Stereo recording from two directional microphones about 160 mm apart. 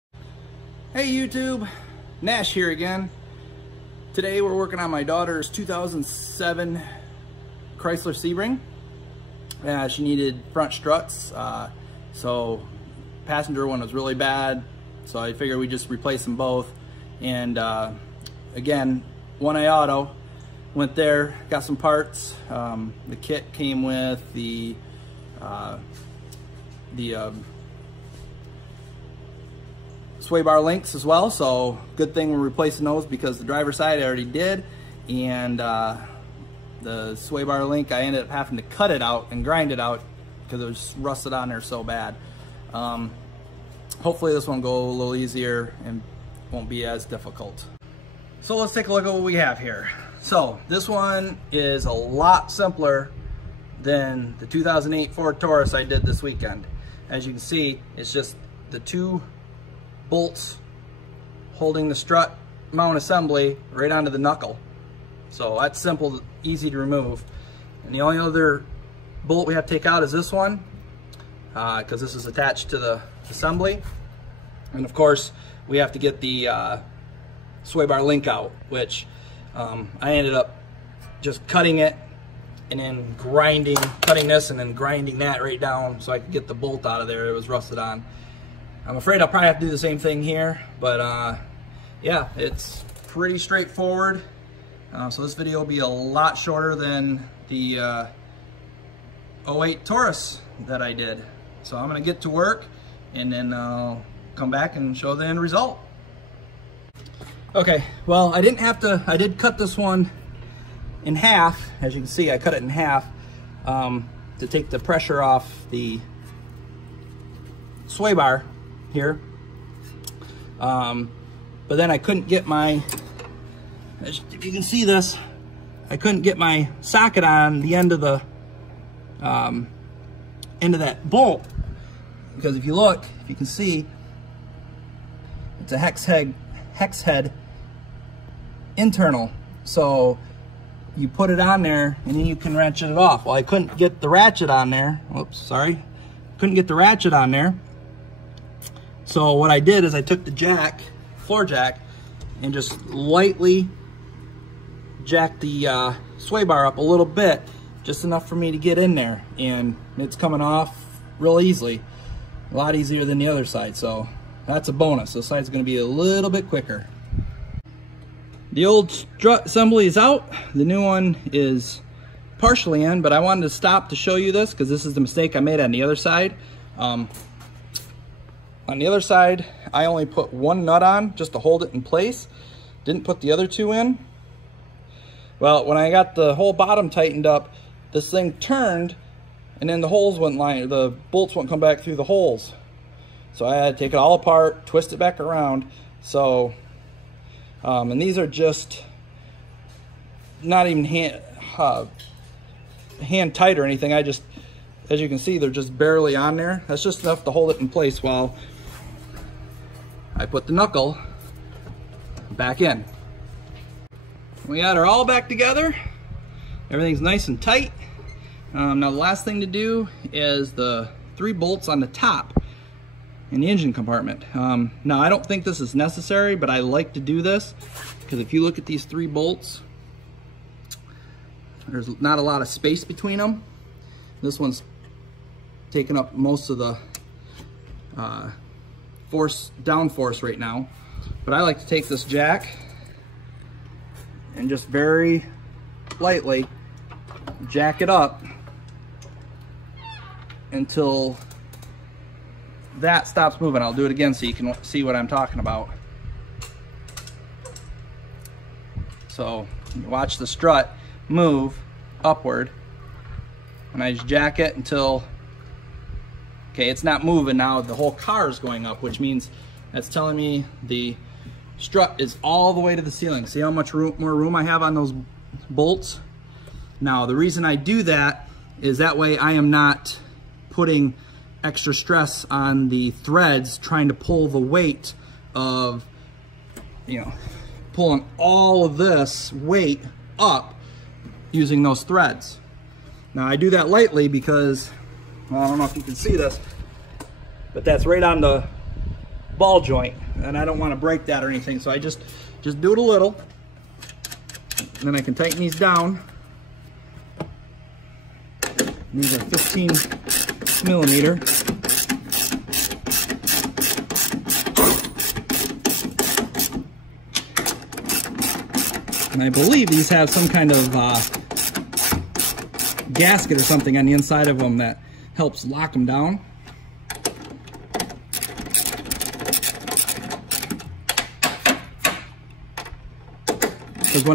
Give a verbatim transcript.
Hey YouTube, Nash here again. Today we're working on my daughter's two thousand seven Chrysler Sebring. Uh, she needed front struts, uh, so passenger one was really bad, so I figured we'd just replace them both. And uh, again, one A Auto, went there, got some parts. Um, the kit came with the uh, the uh, sway bar links as well, so good thing we're replacing those because the driver's side I already did, and uh, the sway bar link I ended up having to cut it out and grind it out because it was rusted on there so bad. Um, hopefully this one will go a little easier and won't be as difficult. So let's take a look at what we have here. So this one is a lot simpler than the two thousand eight Ford Taurus I did this weekend. As you can see, it's just the two bolts holding the strut mount assembly right onto the knuckle. So that's simple, easy to remove. And the only other bolt we have to take out is this one, because uh, this is attached to the assembly. And of course, we have to get the uh, sway bar link out, which um, I ended up just cutting it and then grinding, cutting this and then grinding that right down so I could get the bolt out of there. It was rusted on. I'm afraid I'll probably have to do the same thing here, but uh, yeah, it's pretty straightforward. Uh, so this video will be a lot shorter than the uh, oh eight Taurus that I did. So I'm gonna get to work and then I'll come back and show the end result. Okay, well, I didn't have to, I did cut this one in half. As you can see, I cut it in half um, to take the pressure off the sway bar here. Um, but then I couldn't get my, if you can see this, I couldn't get my socket on the end of the um, end of that bolt, because if you look, if you can see, it's a hex head, hex head internal. So you put it on there and then you can ratchet it off. Well, I couldn't get the ratchet on there. Oops, sorry. Couldn't get the ratchet on there. So what I did is I took the jack, floor jack, and just lightly jacked the uh, sway bar up a little bit, just enough for me to get in there. And it's coming off real easily. A lot easier than the other side, so that's a bonus. This side's gonna be a little bit quicker. The old strut assembly is out. The new one is partially in, but I wanted to stop to show you this because this is the mistake I made on the other side. Um, on the other side, I only put one nut on just to hold it in place. Didn't put the other two in. Well, when I got the whole bottom tightened up, this thing turned, and then the holes wouldn't line, the bolts wouldn't come back through the holes. So I had to take it all apart, twist it back around. So, um, and these are just not even hand, uh, hand tight or anything. I just, as you can see, they're just barely on there. That's just enough to hold it in place while I put the knuckle back in. We got her all back together. Everything's nice and tight. Um, now the last thing to do is the three bolts on the top in the engine compartment. Um, now I don't think this is necessary, but I like to do this because if you look at these three bolts, there's not a lot of space between them. This one's taking up most of the uh, force, down force right now. But I like to take this jack and just very lightly jack it up until that stops moving. I'll do it again so you can see what I'm talking about. So watch the strut move upward, and I just jack it until, okay, it's not moving now. The whole car is going up, which means that's telling me the strut is all the way to the ceiling. See how much room, more room I have on those bolts? Now the reason I do that is that way I am not putting extra stress on the threads trying to pull the weight of, you know, pulling all of this weight up using those threads. Now I do that lightly because, well, I don't know if you can see this, but that's right on the ball joint, and I don't want to break that or anything, so I just just do it a little, and then I can tighten these down. These are fifteen millimeter. And I believe these have some kind of uh, gasket or something on the inside of them that helps lock them down.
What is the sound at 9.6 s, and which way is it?
Speech, 15° left (ahead or behind).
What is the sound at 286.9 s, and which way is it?
Speech, 20° right (ahead or behind).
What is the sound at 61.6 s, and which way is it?
Speech, 20° left (ahead or behind).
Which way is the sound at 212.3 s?
30° right (ahead or behind).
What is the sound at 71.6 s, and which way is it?
Speech, 25° left (ahead or behind).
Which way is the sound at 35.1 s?
20° left (ahead or behind).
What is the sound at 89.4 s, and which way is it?
Speech, 35° left (ahead or behind).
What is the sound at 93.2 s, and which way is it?
Speech, 20° left (ahead or behind).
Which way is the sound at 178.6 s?
30° right (ahead or behind).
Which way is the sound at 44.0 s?
15° left (ahead or behind).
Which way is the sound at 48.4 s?
10° left (ahead or behind).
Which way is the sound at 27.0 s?
15° left (ahead or behind).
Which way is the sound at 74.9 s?
30° left (ahead or behind).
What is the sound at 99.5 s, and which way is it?
Speech, 25° left (ahead or behind).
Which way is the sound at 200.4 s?
35° right (ahead or behind).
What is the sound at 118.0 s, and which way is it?
Speech, 15° left (ahead or behind).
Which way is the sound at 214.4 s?
30° right (ahead or behind).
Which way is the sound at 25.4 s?
20° left (ahead or behind).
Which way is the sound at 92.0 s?
30° left (ahead or behind).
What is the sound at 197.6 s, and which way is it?
Speech, 35° right (ahead or behind).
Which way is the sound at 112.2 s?
20° left (ahead or behind).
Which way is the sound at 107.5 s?
30° right (ahead or behind).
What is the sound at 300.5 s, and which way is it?
Speech, 20° right (ahead or behind).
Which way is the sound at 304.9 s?
20° right (ahead or behind).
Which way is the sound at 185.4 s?
35° right (ahead or behind).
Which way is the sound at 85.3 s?
25° left (ahead or behind).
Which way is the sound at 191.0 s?
30° right (ahead or behind).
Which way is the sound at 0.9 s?
10° left (ahead or behind).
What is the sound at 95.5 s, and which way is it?
Speech, 20° left (ahead or behind).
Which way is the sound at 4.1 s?
10° left (ahead or behind).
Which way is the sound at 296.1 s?
10° right (ahead or behind).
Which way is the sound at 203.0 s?
35° right (ahead or behind).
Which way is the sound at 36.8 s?
20° left (ahead or behind).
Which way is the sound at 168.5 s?
45° right (ahead or behind).